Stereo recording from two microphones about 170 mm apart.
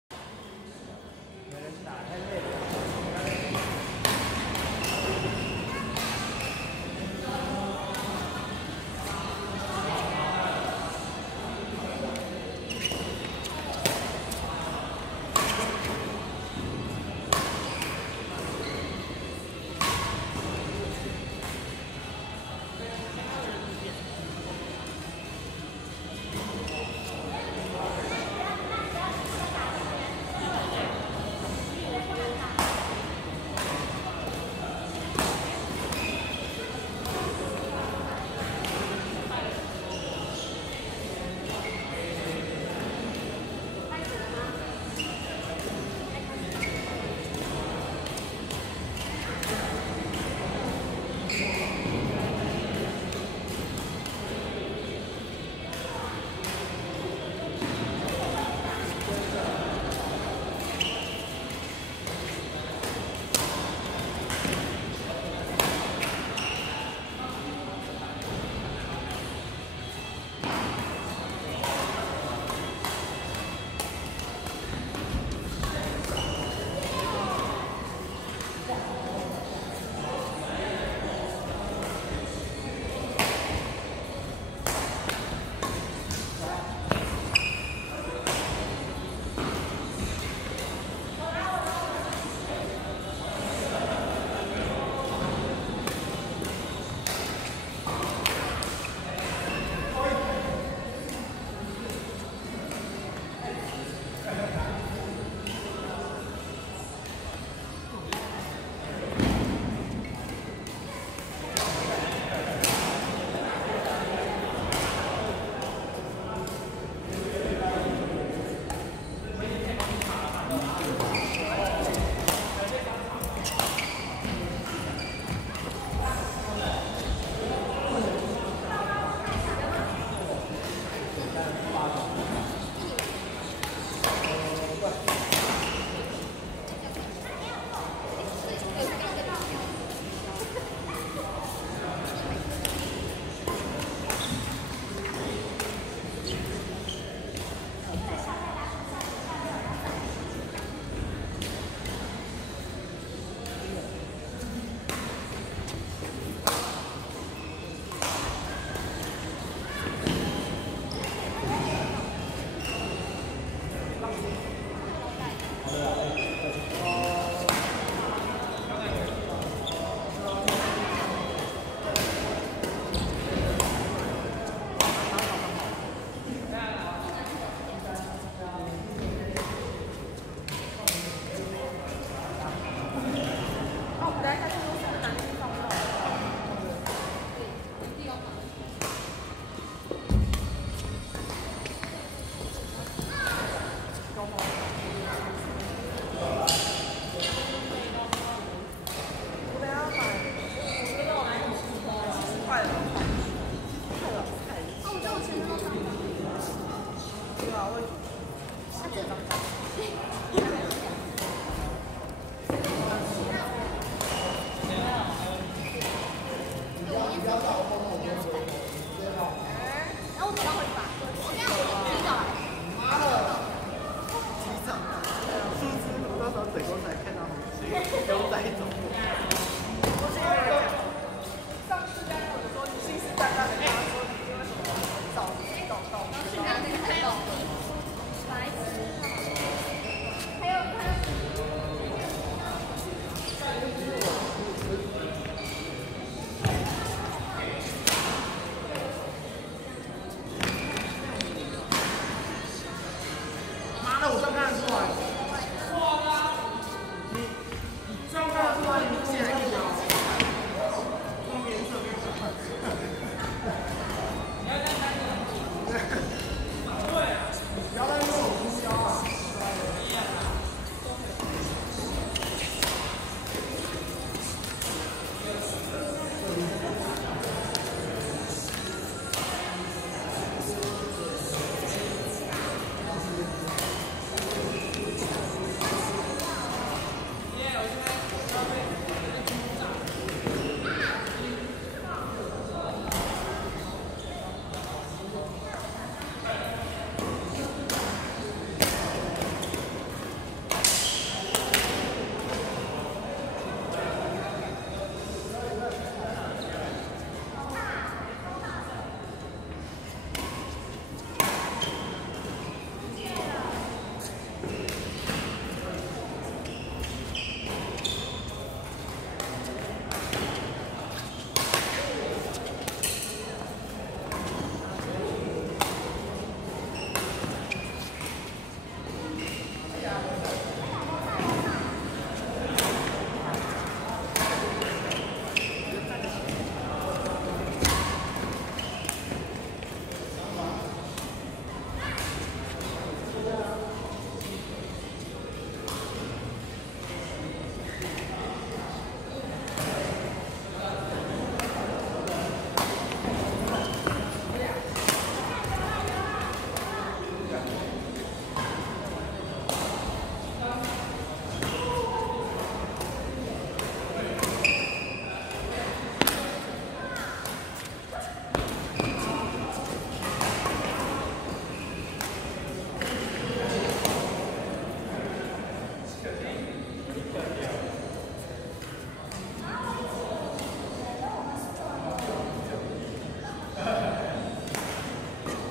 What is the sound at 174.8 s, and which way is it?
Basketball bounce, 45° right (ahead or behind).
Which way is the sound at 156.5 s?
20° right (ahead or behind).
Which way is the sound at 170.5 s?
40° right (ahead or behind).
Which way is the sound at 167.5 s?
30° right (ahead or behind).